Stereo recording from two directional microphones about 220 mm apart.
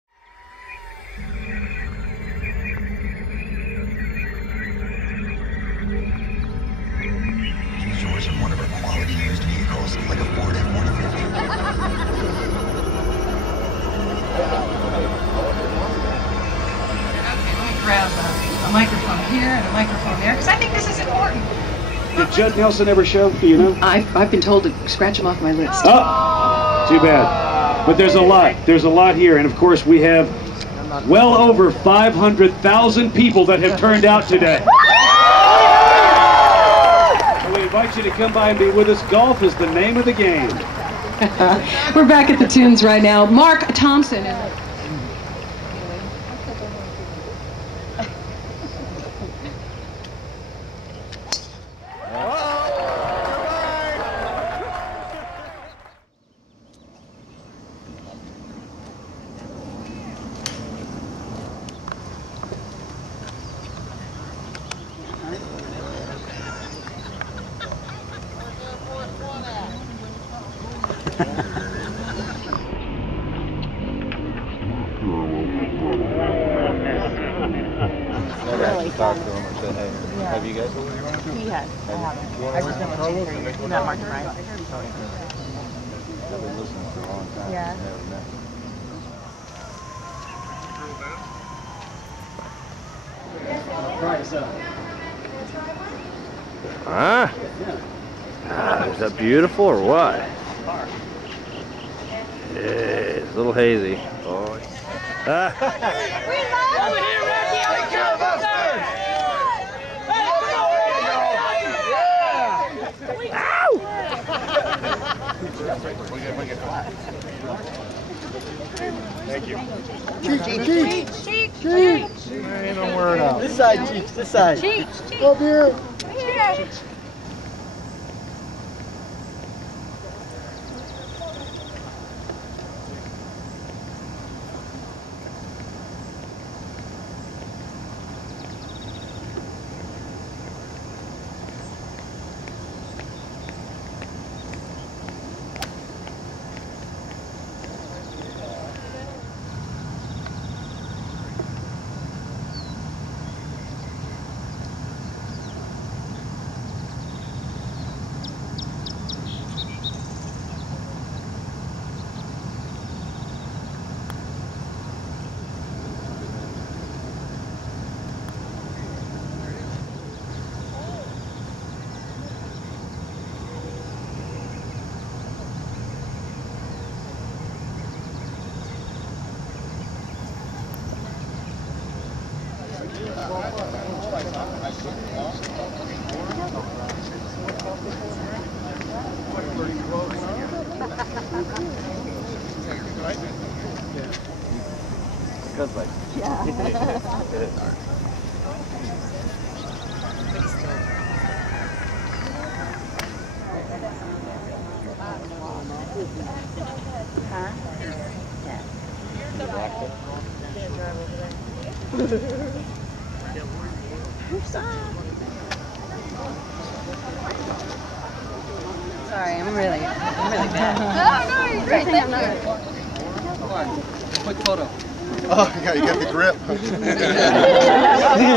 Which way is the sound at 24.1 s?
20° left (ahead or behind).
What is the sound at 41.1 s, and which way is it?
A man's voice, 15° left (ahead or behind).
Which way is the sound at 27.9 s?
20° left (ahead or behind).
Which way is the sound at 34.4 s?
Centre (ahead or behind).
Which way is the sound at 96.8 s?
Centre (ahead or behind).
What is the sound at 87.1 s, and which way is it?
Speech, centre (ahead or behind).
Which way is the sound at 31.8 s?
15° left (ahead or behind).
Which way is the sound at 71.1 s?
Centre (ahead or behind).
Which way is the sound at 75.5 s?
5° left (ahead or behind).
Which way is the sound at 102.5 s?
Centre (ahead or behind).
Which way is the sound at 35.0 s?
Centre (ahead or behind).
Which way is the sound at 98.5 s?
Centre (ahead or behind).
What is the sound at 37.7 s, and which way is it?
Speech, 15° left (ahead or behind).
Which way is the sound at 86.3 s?
Centre (ahead or behind).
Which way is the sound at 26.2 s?
Centre (ahead or behind).